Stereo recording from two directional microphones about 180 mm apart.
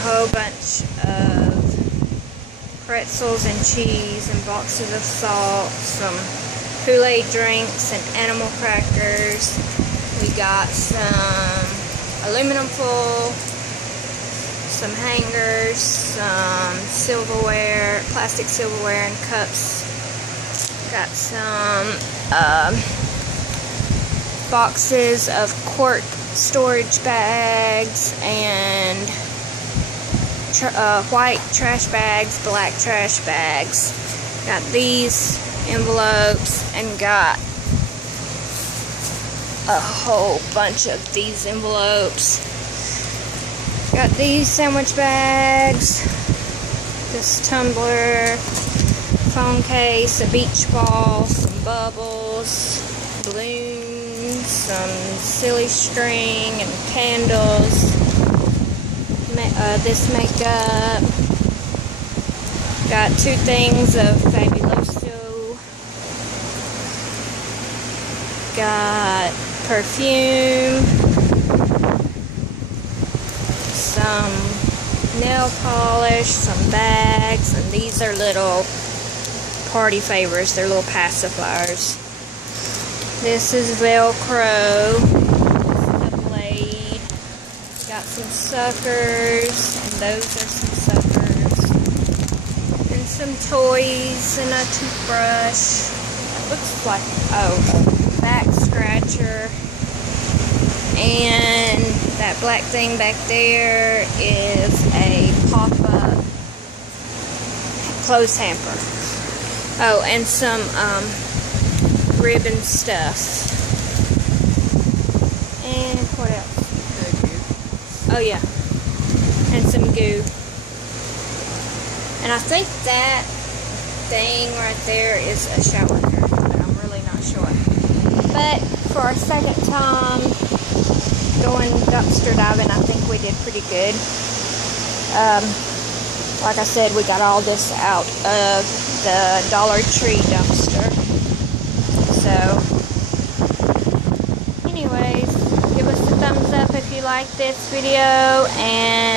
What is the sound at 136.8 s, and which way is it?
Speech, 20° left (ahead or behind).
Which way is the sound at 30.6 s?
10° right (ahead or behind).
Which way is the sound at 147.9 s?
5° left (ahead or behind).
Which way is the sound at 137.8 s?
5° left (ahead or behind).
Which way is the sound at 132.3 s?
15° left (ahead or behind).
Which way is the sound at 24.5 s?
10° right (ahead or behind).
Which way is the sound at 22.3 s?
5° right (ahead or behind).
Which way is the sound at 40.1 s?
15° right (ahead or behind).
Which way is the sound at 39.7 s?
5° left (ahead or behind).